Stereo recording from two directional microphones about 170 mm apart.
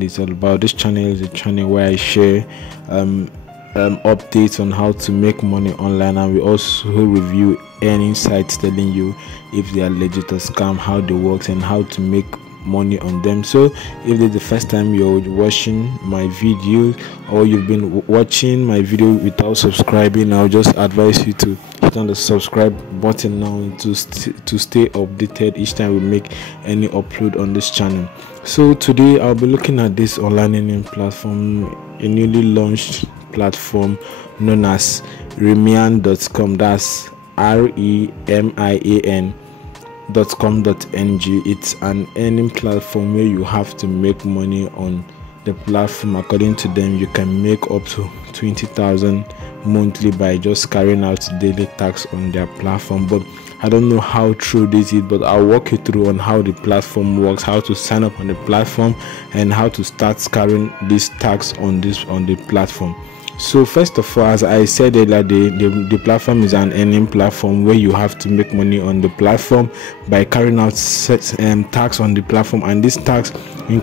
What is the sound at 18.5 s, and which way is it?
Speech, 50° left (ahead or behind).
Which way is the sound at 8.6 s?
Centre (ahead or behind).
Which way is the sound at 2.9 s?
45° left (ahead or behind).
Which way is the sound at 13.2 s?
45° left (ahead or behind).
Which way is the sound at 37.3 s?
70° left (ahead or behind).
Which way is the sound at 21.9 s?
35° left (ahead or behind).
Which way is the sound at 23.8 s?
50° left (ahead or behind).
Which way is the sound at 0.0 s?
50° left (ahead or behind).